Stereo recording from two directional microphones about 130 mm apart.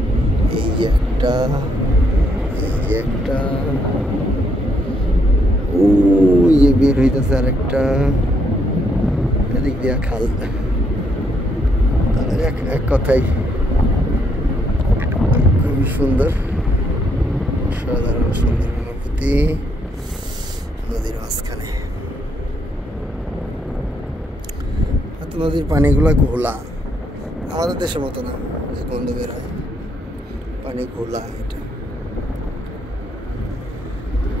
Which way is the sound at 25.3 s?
35° right (ahead or behind).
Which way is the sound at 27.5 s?
30° right (ahead or behind).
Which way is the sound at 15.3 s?
15° right (ahead or behind).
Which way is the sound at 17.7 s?
10° right (ahead or behind).